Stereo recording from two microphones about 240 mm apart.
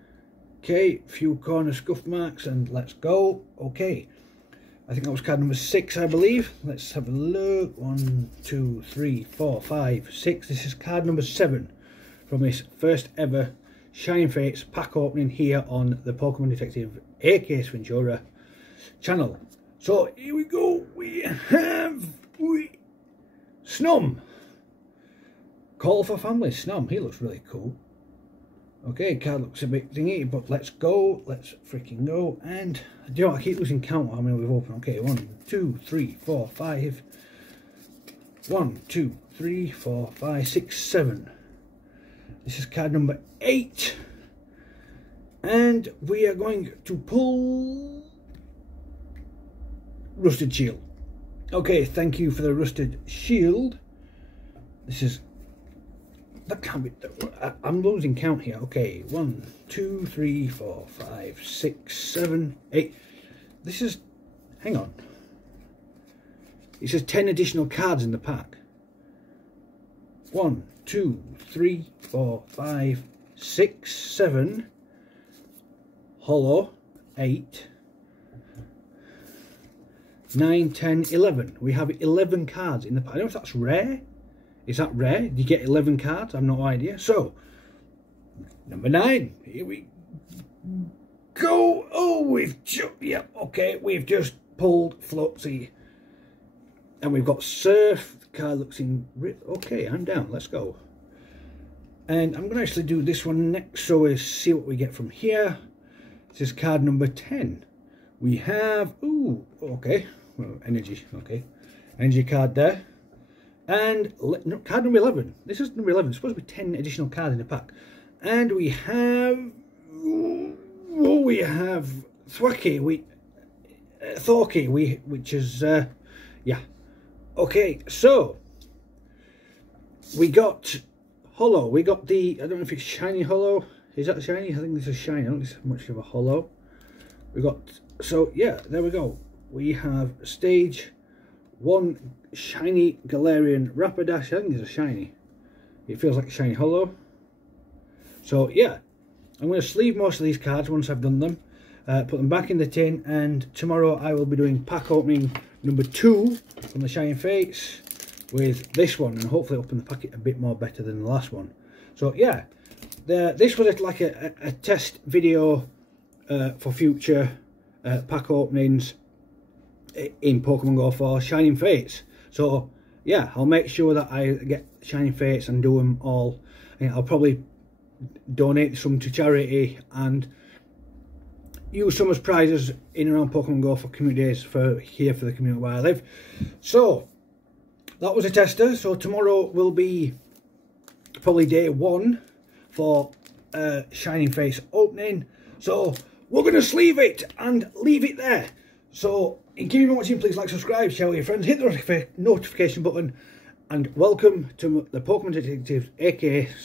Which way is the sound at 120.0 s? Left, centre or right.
Centre.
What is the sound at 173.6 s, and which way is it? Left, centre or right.
Speech, centre.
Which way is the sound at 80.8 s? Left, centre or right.
Centre.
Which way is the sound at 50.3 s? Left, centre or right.
Centre.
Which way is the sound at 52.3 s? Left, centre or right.
Centre.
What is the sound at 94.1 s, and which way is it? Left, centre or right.
Speech, centre.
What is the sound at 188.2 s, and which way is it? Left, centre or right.
Speech, left.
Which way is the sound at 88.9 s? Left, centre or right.
Left.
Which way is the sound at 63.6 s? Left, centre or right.
Centre.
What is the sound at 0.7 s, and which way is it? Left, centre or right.
Speech, centre.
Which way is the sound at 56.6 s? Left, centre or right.
Centre.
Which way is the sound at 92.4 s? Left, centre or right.
Left.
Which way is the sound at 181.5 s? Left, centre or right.
Centre.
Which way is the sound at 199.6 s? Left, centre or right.
Left.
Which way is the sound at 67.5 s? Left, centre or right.
Centre.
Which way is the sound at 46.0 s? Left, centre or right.
Centre.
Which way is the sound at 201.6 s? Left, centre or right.
Centre.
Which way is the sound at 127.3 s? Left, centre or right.
Centre.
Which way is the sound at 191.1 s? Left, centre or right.
Centre.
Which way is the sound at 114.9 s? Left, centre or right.
Centre.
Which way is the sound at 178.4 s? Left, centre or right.
Centre.